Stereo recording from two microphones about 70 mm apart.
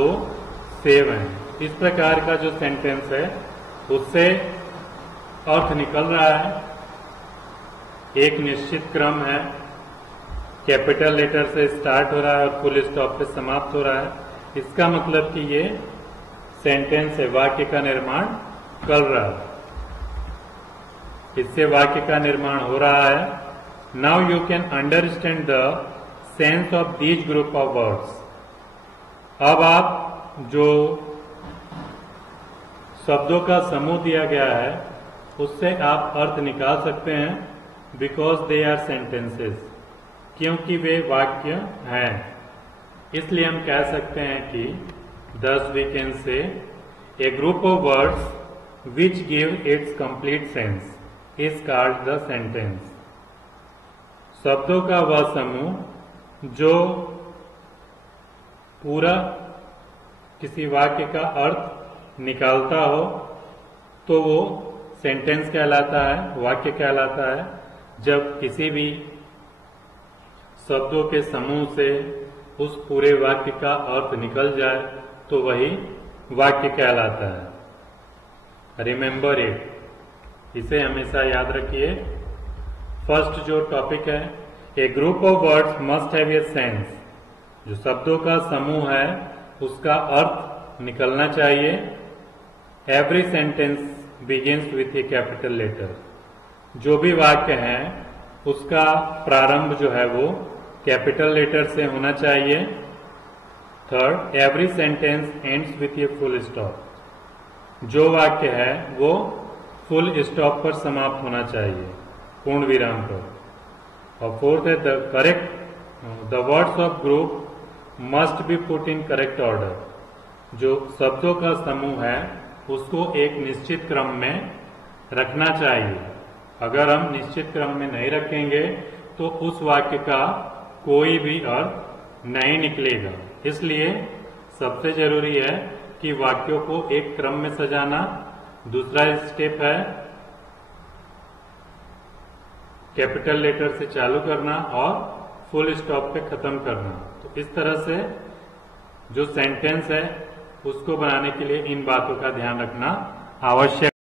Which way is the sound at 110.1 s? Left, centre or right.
Centre.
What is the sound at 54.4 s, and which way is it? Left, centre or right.
Speech, left.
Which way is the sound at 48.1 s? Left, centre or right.
Left.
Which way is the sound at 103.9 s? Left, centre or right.
Left.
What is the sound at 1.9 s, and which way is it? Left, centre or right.
A man's voice, centre.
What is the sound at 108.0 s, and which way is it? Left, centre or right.
A man's voice, left.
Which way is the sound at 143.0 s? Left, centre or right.
Left.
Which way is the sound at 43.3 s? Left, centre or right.
Left.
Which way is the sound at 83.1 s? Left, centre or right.
Left.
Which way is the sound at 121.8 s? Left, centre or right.
Centre.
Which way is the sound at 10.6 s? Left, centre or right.
Left.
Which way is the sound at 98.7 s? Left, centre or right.
Left.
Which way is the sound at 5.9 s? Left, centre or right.
Left.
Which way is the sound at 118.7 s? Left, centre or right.
Left.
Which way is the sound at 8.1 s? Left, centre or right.
Left.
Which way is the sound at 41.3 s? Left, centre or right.
Centre.